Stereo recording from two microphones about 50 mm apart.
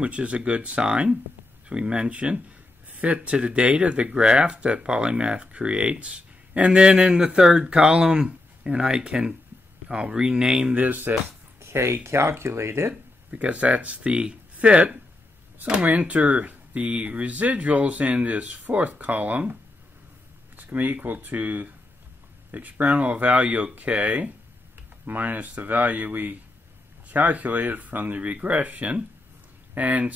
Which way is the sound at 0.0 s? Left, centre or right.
Right.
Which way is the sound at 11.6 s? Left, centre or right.
Right.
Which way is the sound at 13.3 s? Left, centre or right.
Right.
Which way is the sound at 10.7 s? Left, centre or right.
Right.